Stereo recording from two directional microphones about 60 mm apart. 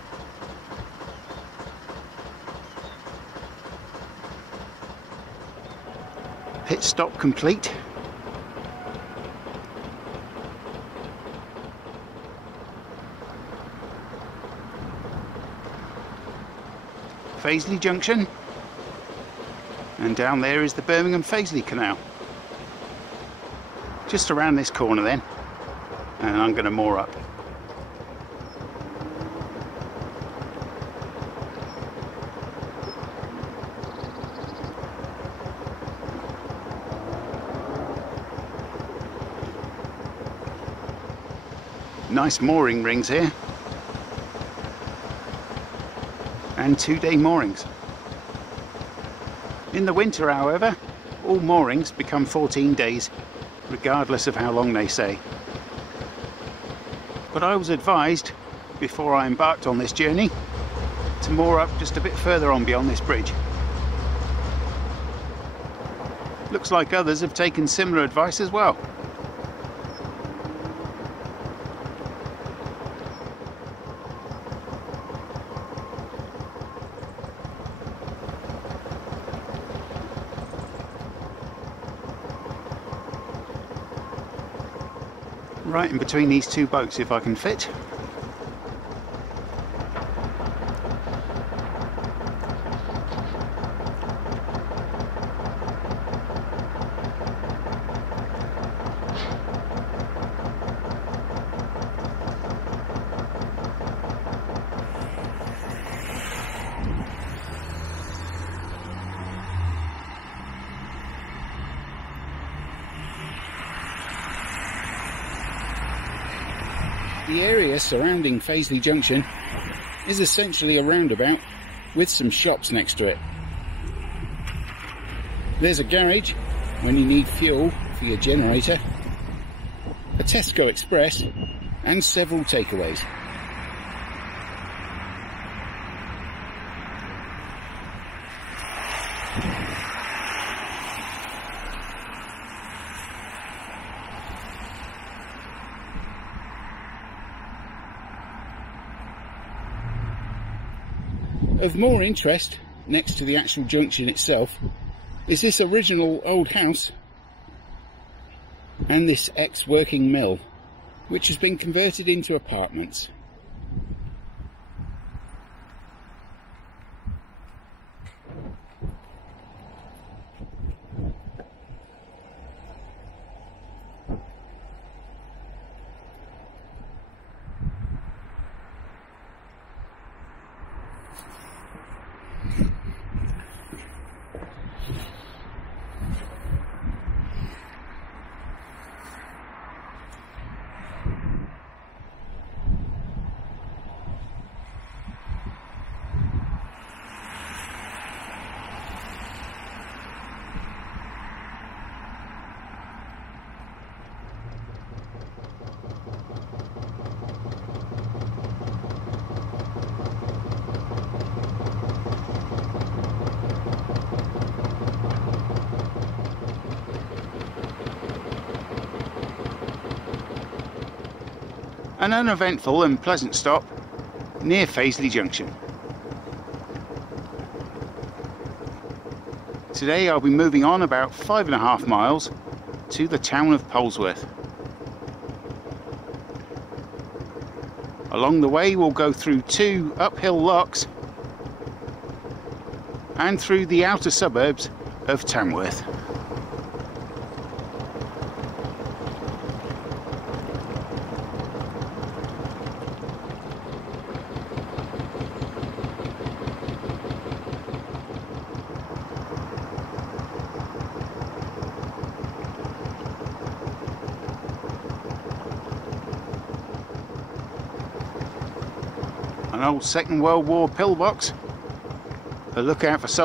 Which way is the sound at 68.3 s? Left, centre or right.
Centre.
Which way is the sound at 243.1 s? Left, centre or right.
Centre.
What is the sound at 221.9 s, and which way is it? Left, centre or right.
Speech, centre.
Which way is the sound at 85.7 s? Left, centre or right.
Centre.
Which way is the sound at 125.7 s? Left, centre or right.
Left.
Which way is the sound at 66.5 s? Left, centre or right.
Centre.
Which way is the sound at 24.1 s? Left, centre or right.
Centre.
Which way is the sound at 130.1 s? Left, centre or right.
Left.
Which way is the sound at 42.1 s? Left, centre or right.
Centre.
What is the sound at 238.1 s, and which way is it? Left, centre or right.
Speech, centre.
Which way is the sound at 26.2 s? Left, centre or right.
Centre.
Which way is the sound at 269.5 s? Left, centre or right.
Centre.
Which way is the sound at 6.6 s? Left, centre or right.
Centre.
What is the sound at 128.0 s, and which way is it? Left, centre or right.
Speech, left.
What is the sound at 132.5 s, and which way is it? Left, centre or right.
Speech, left.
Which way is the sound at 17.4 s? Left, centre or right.
Centre.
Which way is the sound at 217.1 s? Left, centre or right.
Centre.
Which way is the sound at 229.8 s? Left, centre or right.
Centre.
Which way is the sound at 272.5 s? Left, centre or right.
Centre.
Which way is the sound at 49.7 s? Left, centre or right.
Centre.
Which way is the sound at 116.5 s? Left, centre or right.
Centre.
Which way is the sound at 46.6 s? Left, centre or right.
Centre.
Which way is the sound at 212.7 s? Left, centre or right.
Left.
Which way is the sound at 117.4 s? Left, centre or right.
Left.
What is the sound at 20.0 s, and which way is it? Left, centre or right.
Speech, centre.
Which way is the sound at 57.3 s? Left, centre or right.
Centre.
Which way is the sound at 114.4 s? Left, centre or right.
Centre.